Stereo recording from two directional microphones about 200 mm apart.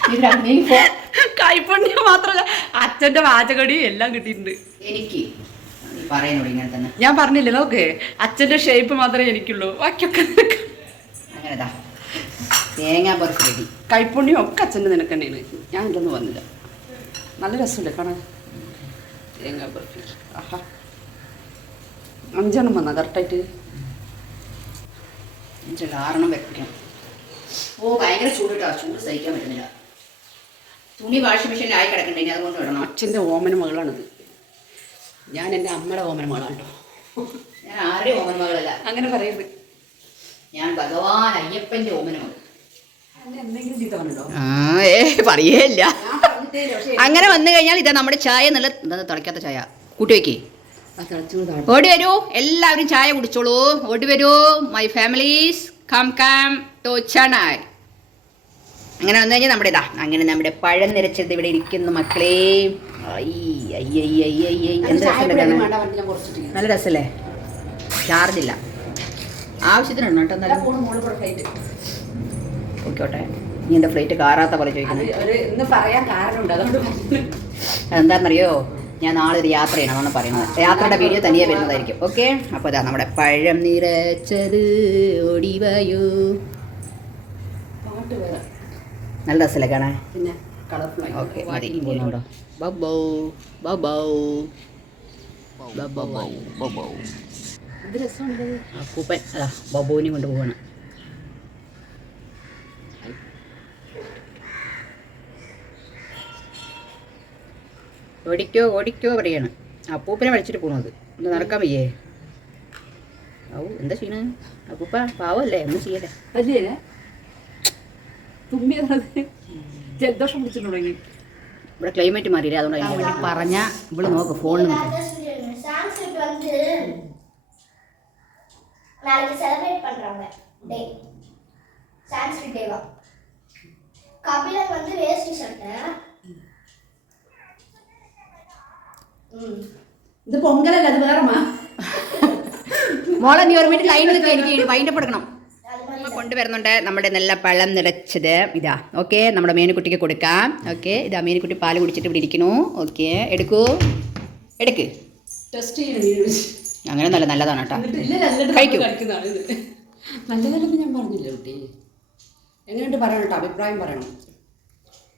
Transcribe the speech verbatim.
കൈപ്പുണ്യം മാത്രമല്ല അച്ഛന്റെ വാചകടിയും എല്ലാം കിട്ടിയിട്ടുണ്ട് എനിക്ക്. ഞാൻ പറഞ്ഞില്ലേ നോക്ക്, അച്ഛന്റെ ഷേപ്പ് മാത്രമേ എനിക്കുള്ളൂ, ബാക്കിയൊക്കെ അങ്ങനെതാ. തേങ്ങാ ബർഫി റെഡി. കൈപ്പുണ്യം ഒക്കെ അച്ഛൻ്റെ നിനക്ക് തന്നെയാണ്, ഞാൻ ഇതൊന്നും വന്നില്ല. നല്ല രസമില്ലേ കാണാൻ തേങ്ങാ ബർഫി? ആഹാ, അഞ്ചെണ്ണം വന്നാ കറക്റ്റായിട്ട്? അഞ്ചല്ല ആറെണ്ണം വെക്കണം. ഓ ഭയങ്കര ചൂട് കേട്ടോ, ചൂട് സഹിക്കാൻ പറ്റുന്നില്ല. തുണി വാഷിംഗ് മെഷീനിൽ ആയി കിടക്കണ്ടേ, അതുകൊണ്ട് ഇടണം. അച്ഛൻ്റെ ഓമന മകളാണിത്. ഞാൻ എൻ്റെ അമ്മയുടെ ഓമന മകളാണ് കേട്ടോ, ഞാൻ ആരുടെയും ഓമന മകളല്ല. അങ്ങനെ പറയുന്നത് ഞാൻ ഭഗവാൻ അയ്യപ്പൻ്റെ ഓമന മകൾ. ആ ഏ പറയേല്ല. അങ്ങനെ വന്നു കഴിഞ്ഞാൽ ഇതാ നമ്മുടെ ചായ നല്ല എന്താ തിളയ്ക്കാത്ത ചായ കൂട്ടി വയ്ക്കേ. ഓടി വരൂ എല്ലാവരും ചായ കുടിച്ചോളൂ. ഓടി വരൂ my families, come come to channel. അങ്ങനെ വന്നു കഴിഞ്ഞാൽ നമ്മുടെ ഇതാ അങ്ങനെ നമ്മുടെ പഴം നിരച്ചത് ഇവിടെ ഇരിക്കുന്നു മക്കളെ. നല്ല രസമല്ലേ? ചാർജില്ല, ആവശ്യത്തിനുണ്ട് കേട്ടോ. നല്ല ഓക്കോട്ടെ. നീ എന്താ ഫ്ലൈറ്റ് കാറാത്ത പോലെ ചോദിക്കുന്നത്? അതെന്താണെന്നറിയോ, ഞാൻ നാളെ ഒരു യാത്ര ചെയ്യണമെന്ന് പറയുന്നത്. യാത്രയുടെ വീഡിയോ തനിയെ വരുന്നതായിരിക്കും. ഓക്കെ, അപ്പോൾ ഇതാ നമ്മുടെ പഴം നിറച്ചത് ഓടിവായു. നല്ല രസമല്ലേ കാണാൻ? പിന്നെ ഓക്കെ മതി. ബബോ ബബോ ബബോ ബബോ അപ്പൂപ്പൻ അതാ ബബോനെയും കൊണ്ട് പോവാണ്. ഓടിക്കോ ഓടിക്കോ പറയാണ്. അപ്പൂപ്പനെ വലിച്ചിട്ട് പോണത്. ഒന്ന് നടക്കാൻ വയ്യേ? ഔ എന്താ ചെയ്യണ അപ്പൂപ്പ? പാവല്ലേ, ഒന്നും ചെയ്യല്ലേ. ജലദോഷം പിടിച്ചിട്ടുണ്ടോ? ഇവിടെ ക്ലൈമറ്റ് മാറിയില്ലേ, അതുകൊണ്ട് പറഞ്ഞ ഇവിടെ നോക്ക് ഫോണിൽ നോക്ക്. நாளைக்கு செலிப்ரேட் பண்றாங்க டே சான்ஸ்கிரிட் டேவா. கபிலன் வந்து வேஷ்டி சட்டை. ம் இது பொங்கல் அல்ல, அது வேறமா. മോളെ നീ ഒരു മിനിറ്റ് ലൈൻ നിൽക്കുക, എനിക്ക് വൈൻഡപ്പ് എടുക്കണം. കൊണ്ടുവരുന്നുണ്ട് നമ്മുടെ നല്ല പഴം നിറച്ചത്. ഇതാ ഓക്കെ, നമ്മുടെ മേനുകുട്ടിക്ക് കൊടുക്കാം. ഓക്കെ, ഇതാ മേനുകുട്ടി പാല് കുടിച്ചിട്ട് ഇവിടെ ഇരിക്കണു. ഓക്കെ, എടുക്കൂ എടുക്ക്. അങ്ങനെ നല്ല നല്ലതാണ് കേട്ടോ, കഴിക്കൂ. നല്ലതല്ലെന്ന് ഞാൻ പറഞ്ഞില്ല കുട്ടി. എങ്ങനെയുണ്ട് പറയണം കേട്ടോ, അഭിപ്രായം പറയണം.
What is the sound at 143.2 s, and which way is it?
A woman's voice, 10° right (ahead or behind).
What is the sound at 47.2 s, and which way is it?
A woman's voice, 5° left (ahead or behind).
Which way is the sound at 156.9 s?
5° left (ahead or behind).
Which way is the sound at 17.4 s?
Centre (ahead or behind).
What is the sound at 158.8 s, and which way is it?
A woman's voice, 45° left (ahead or behind).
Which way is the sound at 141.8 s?
5° right (ahead or behind).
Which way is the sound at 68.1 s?
5° right (ahead or behind).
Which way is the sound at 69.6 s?
20° right (ahead or behind).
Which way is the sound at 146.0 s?
5° left (ahead or behind).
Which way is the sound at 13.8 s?
Centre (ahead or behind).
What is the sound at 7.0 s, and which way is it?
A woman's voice, 5° left (ahead or behind).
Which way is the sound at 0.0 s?
Centre (ahead or behind).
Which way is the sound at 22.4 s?
5° left (ahead or behind).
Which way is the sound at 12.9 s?
15° right (ahead or behind).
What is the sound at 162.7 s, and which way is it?
A woman's voice, 40° left (ahead or behind).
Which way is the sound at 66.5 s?
10° left (ahead or behind).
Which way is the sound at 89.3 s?
20° left (ahead or behind).